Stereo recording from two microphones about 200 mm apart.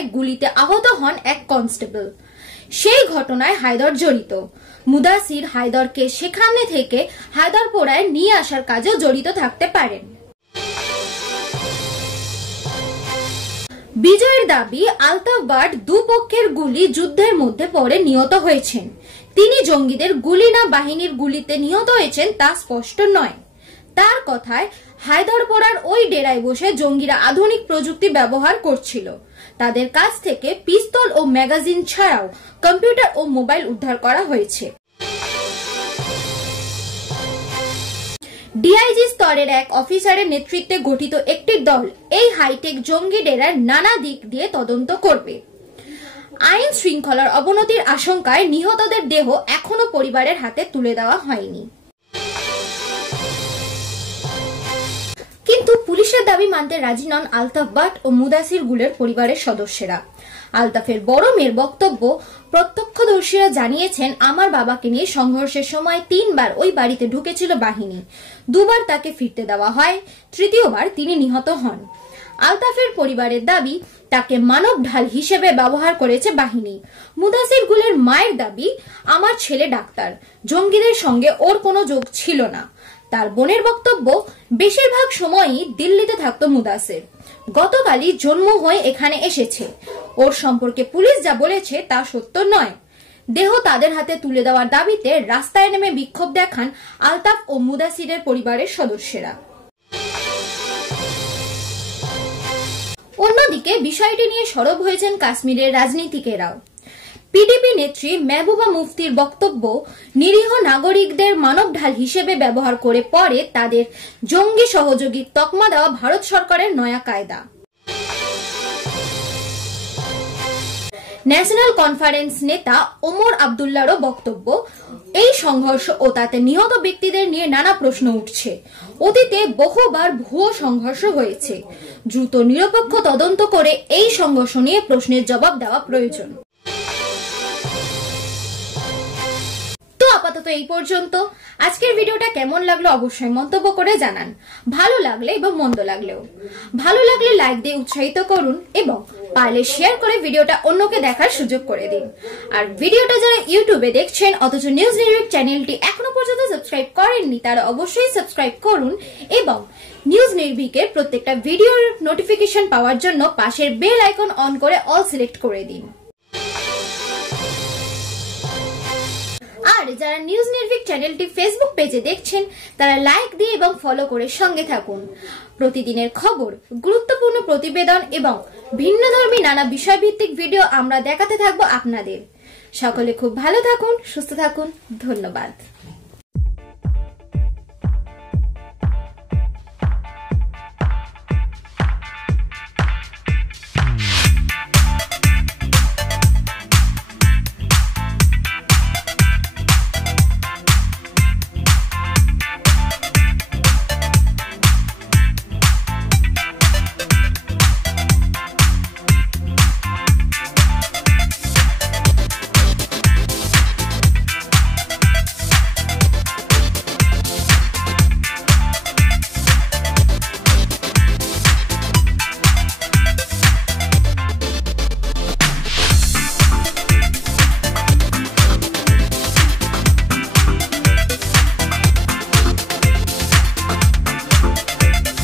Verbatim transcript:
গুলিতে আহত হন এক কনস্টেবল। সেই ঘটনায় হায়দর জড়িত। মুদাসির হায়দরকে সেখানে থেকে হায়দরপোরায় নিয়ে আসার কাজেও জড়িত থাকতে পারেন। বিজয়ের দাবি, আলতাফ বাট দুপক্ষের গুলি যুদ্ধের মধ্যে পড়ে নিহত হয়েছেন। তিনি জঙ্গিদের গুলি না বাহিনীর গুলিতে নিহত হয়েছেন তা স্পষ্ট নয়। তার কথায় হায়দরপোরার ওই ডেরায় বসে জঙ্গিরা আধুনিক প্রযুক্তি ব্যবহার করছিল। তাদের কাছ থেকে পিস্তল ও ম্যাগাজিন ছাড়াও কম্পিউটার ও মোবাইল উদ্ধার করা হয়েছে। ডিআইজি স্তরের এক অফিসারের নেতৃত্বে গঠিত একটি দল এই হাইটেক জঙ্গি ডেরার নানা দিক দিয়ে তদন্ত করবে। আইন শৃঙ্খলার অবনতির আশঙ্কায় নিহতদের দেহ এখনো পরিবারের হাতে তুলে দেওয়া হয়নি। কিন্তু পুলিশের দাবি মানতে রাজি নন আলতাফ বাট ও মুদাসির গুলের পরিবারের সদস্যরা। আলতাফের বড় মেয়ের বক্তব্য, প্রত্যক্ষদর্শীরা জানিয়েছেন আমার বাবাকে নিয়ে সংঘর্ষের সময় তিনবার ওই বাড়িতে ঢুকেছিল বাহিনী, দুবার তাকে ফিরতে দেওয়া হয়, তৃতীয়বার তিনি নিহত হন। আলতাফের পরিবারের দাবি তাকে মানব ঢাল হিসেবে ব্যবহার করেছে বাহিনী। মুদাসির গুলের মায়ের দাবি, আমার ছেলে ডাক্তার, জঙ্গিদের সঙ্গে ওর কোনো যোগ ছিল না। তার বোনের বক্তব্য, বেশিরভাগ সময়ই দিল্লিতে থাকতো মুদাসির, গতকালই জন্ম হয়ে এখানে এসেছে। ওর সম্পর্কে পুলিশ যা বলেছে তা সত্য নয়। দেহ তাদের হাতে তুলে দেওয়ার দাবিতে রাস্তায় নেমে বিক্ষোভ দেখান আলতাফ ও মুদাসিরের পরিবারের সদস্যরা। অন্যদিকে বিষয়টি নিয়ে সরব হয়েছেন কাশ্মীরের রাজনীতিকেরাও। পিডিপি নেত্রী মেহবুবা মুফতির বক্তব্য, নিরীহ নাগরিকদের মানব ঢাল হিসেবে ব্যবহার করে পরে তাদের জঙ্গি সহযোগীর তকমা দেওয়া ভারত সরকারের নয়া কায়দা। ন্যাশনাল কনফারেন্স নেতা ওমর আব্দুল্লাহরও বক্তব্য, এই সংঘর্ষ ও তাতে নিহত ব্যক্তিদের নিয়ে নানা প্রশ্ন উঠছে। অতীতে বহুবার ভুয়ো সংঘর্ষ হয়েছে। দ্রুত নিরপেক্ষ তদন্ত করে এই সংঘর্ষ নিয়ে প্রশ্নের জবাব দেওয়া প্রয়োজন। তো আপাতত এই পর্যন্ত। আজকের ভিডিওটা কেমন লাগলো অবশ্যই মন্তব্য করে জানান, ভালো লাগলে এবং মন্দ লাগলেও। ভালো লাগলে লাইক দিয়ে উৎসাহিত করুন এবং পারলে শেয়ার করে ভিডিওটা অন্যকে দেখার সুযোগ করে দিন। আর ভিডিওটা যারা ইউটিউবে দেখছেন অথচ নিউজ নির্ভীক চ্যানেলটি এখনো পর্যন্ত সাবস্ক্রাইব করেননি তারা অবশ্যই সাবস্ক্রাইব করুন এবং নিউজ নির্ভীকের প্রত্যেকটা ভিডিওর নোটিফিকেশন পাওয়ার জন্য পাশের বেল আইকন অন করে অল সিলেক্ট করে দিন। আর যারা নিউজ নির্ভীক চ্যানেলটি ফেসবুক পেজে দেখছেন তারা লাইক দিয়ে এবং ফলো করে সঙ্গে থাকুন। প্রতিদিনের খবর, গুরুত্বপূর্ণ প্রতিবেদন এবং ভিন্নধর্মী নানা বিষয়ভিত্তিক ভিডিও আমরা দেখাতে থাকবো আপনাদের। সকলে খুব ভালো থাকুন, সুস্থ থাকুন, ধন্যবাদ।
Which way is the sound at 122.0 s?
55° right (ahead or behind).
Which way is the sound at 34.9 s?
Centre (ahead or behind).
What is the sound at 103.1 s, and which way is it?
A woman's voice, 50° right (ahead or behind).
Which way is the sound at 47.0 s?
50° right (ahead or behind).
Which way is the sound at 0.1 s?
55° right (ahead or behind).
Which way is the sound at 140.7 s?
55° right (ahead or behind).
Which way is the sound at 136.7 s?
Centre (ahead or behind).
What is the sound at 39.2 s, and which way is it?
A woman's voice, 55° right (ahead or behind).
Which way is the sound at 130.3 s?
45° right (ahead or behind).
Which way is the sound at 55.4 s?
60° right (ahead or behind).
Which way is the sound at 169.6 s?
55° right (ahead or behind).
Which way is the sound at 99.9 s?
Centre (ahead or behind).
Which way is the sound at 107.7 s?
55° right (ahead or behind).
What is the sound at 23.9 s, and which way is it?
A woman's voice, 45° right (ahead or behind).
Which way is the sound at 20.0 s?
55° right (ahead or behind).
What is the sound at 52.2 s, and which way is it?
Music, centre (ahead or behind).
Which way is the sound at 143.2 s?
55° right (ahead or behind).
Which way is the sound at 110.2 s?
55° right (ahead or behind).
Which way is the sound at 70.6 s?
50° right (ahead or behind).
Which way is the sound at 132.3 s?
50° right (ahead or behind).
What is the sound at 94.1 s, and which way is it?
A woman's voice, 55° right (ahead or behind).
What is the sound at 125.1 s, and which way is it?
A woman's voice, 55° right (ahead or behind).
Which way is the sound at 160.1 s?
55° right (ahead or behind).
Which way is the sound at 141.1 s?
55° right (ahead or behind).